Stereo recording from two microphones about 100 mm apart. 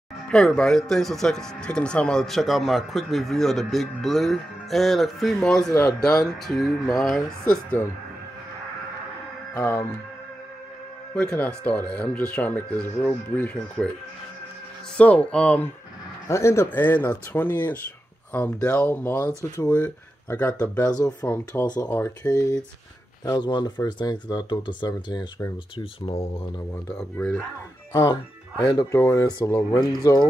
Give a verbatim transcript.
Hey everybody, thanks for take, taking the time out to check out my quick review of the Big Blue and a few mods that I've done to my system. Um, where can I start at? I'm just trying to make this real brief and quick. So, um, I end up adding a twenty inch um, Dell monitor to it. I got the bezel from Tulsa Arcades. That was one of the first things because I thought the seventeen inch screen was too small and I wanted to upgrade it. Um, I ended up throwing in some Lorenzo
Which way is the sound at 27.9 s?
40° left (ahead or behind).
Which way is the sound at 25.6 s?
65° left (ahead or behind).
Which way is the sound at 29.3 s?
40° left (ahead or behind).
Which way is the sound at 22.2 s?
35° left (ahead or behind).